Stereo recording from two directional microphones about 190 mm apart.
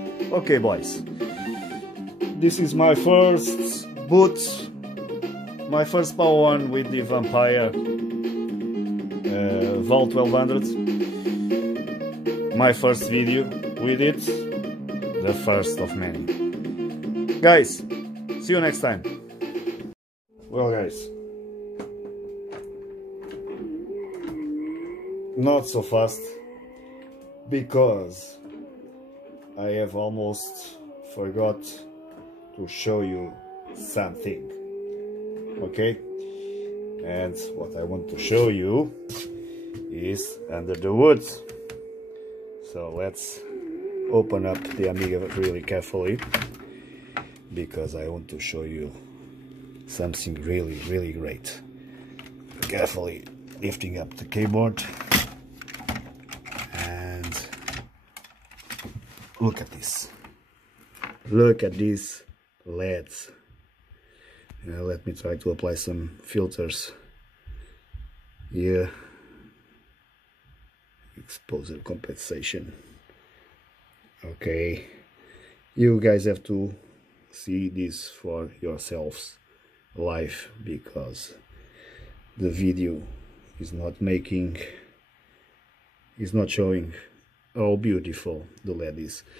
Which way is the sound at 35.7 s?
35° left (ahead or behind).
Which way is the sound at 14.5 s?
55° left (ahead or behind).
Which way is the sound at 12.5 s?
20° left (ahead or behind).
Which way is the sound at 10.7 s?
55° left (ahead or behind).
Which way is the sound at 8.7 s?
55° left (ahead or behind).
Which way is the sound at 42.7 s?
Centre (ahead or behind).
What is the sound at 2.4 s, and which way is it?
Speech, 35° left (ahead or behind).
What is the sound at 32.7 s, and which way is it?
Speech, 40° left (ahead or behind).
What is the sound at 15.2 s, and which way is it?
Speech, 25° left (ahead or behind).